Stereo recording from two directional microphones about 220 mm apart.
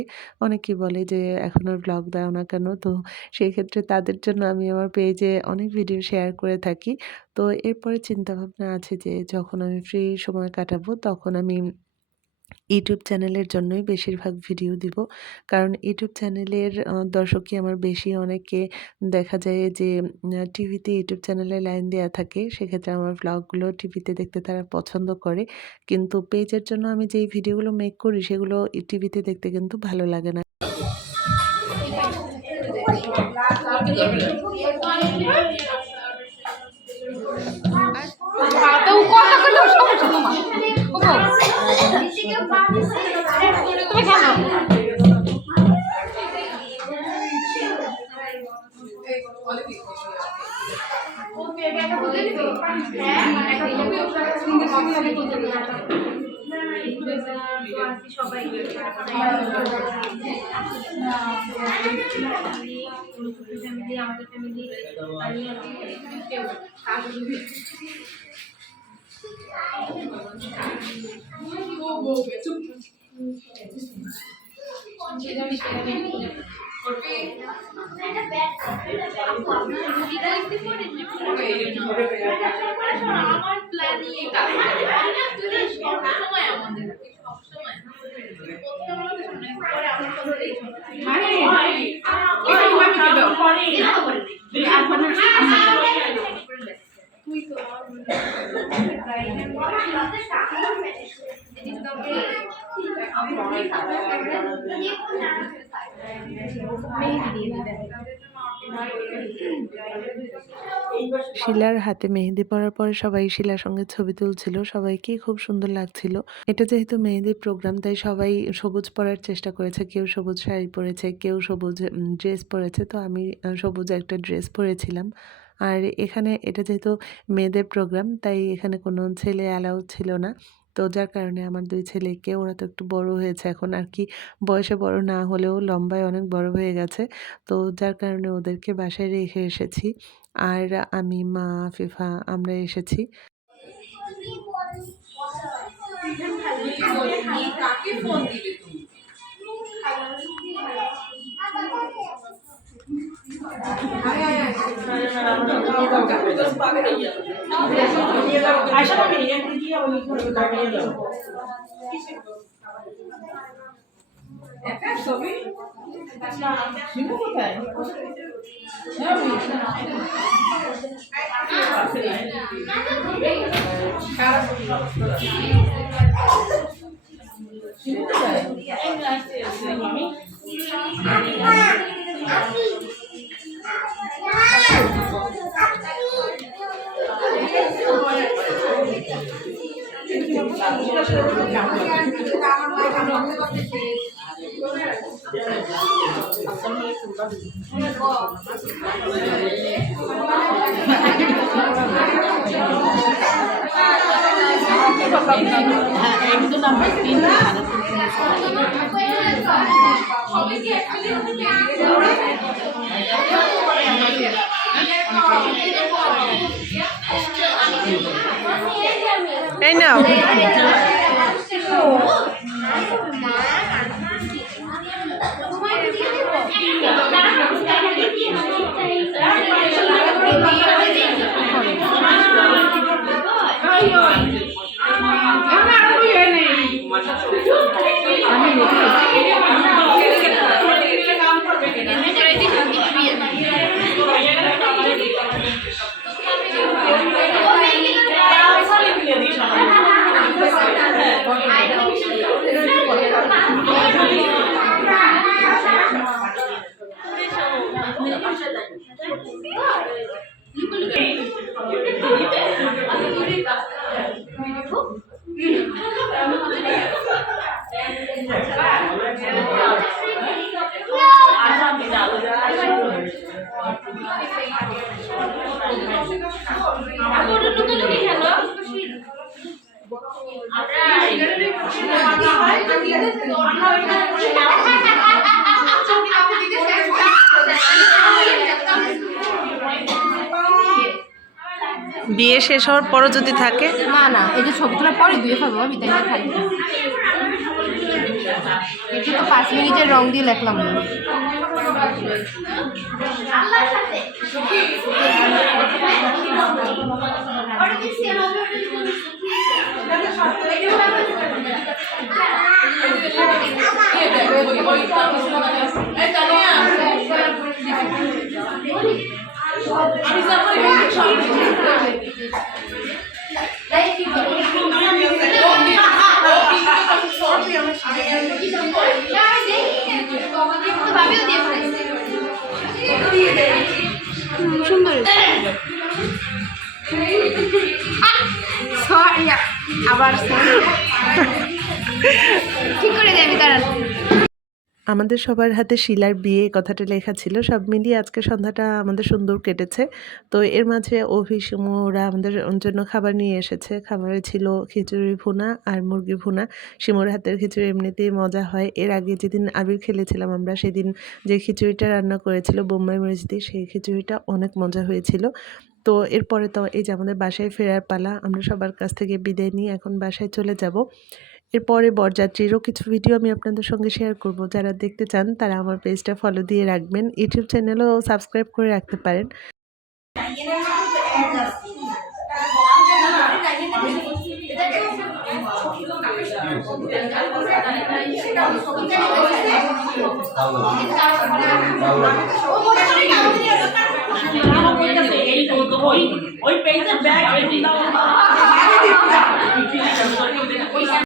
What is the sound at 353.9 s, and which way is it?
Speech, 45° right (ahead or behind).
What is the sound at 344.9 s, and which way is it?
Speech, 50° right (ahead or behind).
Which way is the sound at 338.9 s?
15° left (ahead or behind).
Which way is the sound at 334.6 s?
15° left (ahead or behind).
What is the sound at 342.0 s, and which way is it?
Speech, centre (ahead or behind).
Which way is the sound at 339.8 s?
10° left (ahead or behind).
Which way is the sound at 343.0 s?
20° left (ahead or behind).